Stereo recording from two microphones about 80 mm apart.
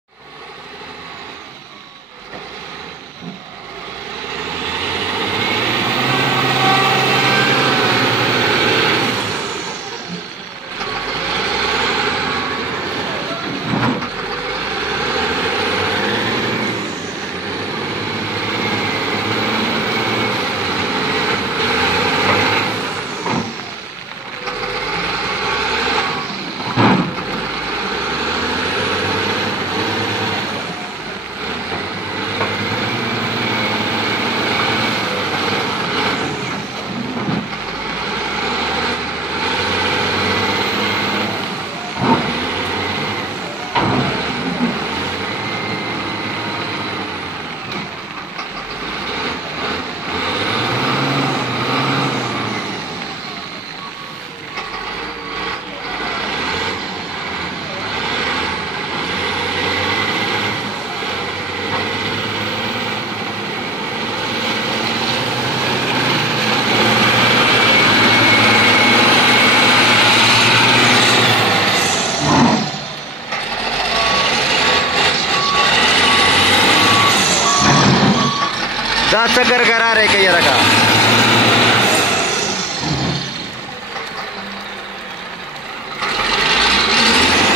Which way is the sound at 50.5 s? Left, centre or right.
Centre.